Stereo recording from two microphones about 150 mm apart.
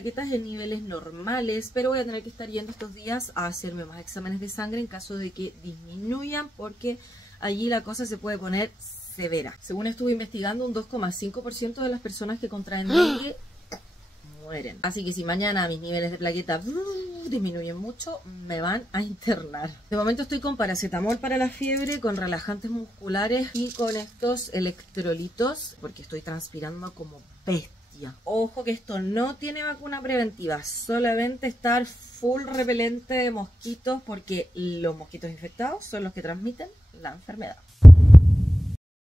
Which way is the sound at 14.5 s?
25° left (ahead or behind).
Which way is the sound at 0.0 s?
20° left (ahead or behind).